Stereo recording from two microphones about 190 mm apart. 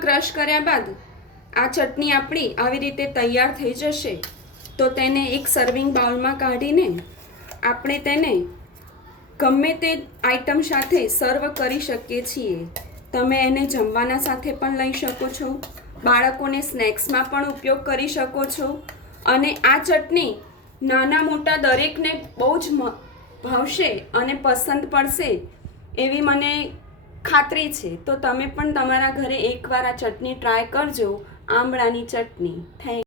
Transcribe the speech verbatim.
Crush કર્યા બાદ આ ચટણી આપણી આવી રીતે તૈયાર થઈ જશે તો તેને એક સર્વિંગ બાઉલમાં કાઢીને આપણે તેને ગમે તે આઈટમ સાથે સર્વ કરી શકીએ છીએ. તમે એને જમવાના સાથે પણ લઈ શકો છો, બાળકોને સ્નેક્સમાં પણ ઉપયોગ કરી શકો છો. અને આ ચટણી નાના મોટા દરેકને બહુ જ ભાવશે અને પસંદ પડશે એવી મને ખાતરી છે. તો તમે પણ તમારા ઘરે એકવાર આ ચટણી ટ્રાય કરજો, આમળાની ચટણી. થેન્ક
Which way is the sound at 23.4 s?
90° left.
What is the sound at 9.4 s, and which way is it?
A woman's voice, 50° left (ahead or behind).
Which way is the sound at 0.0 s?
50° left (ahead or behind).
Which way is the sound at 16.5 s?
55° left (ahead or behind).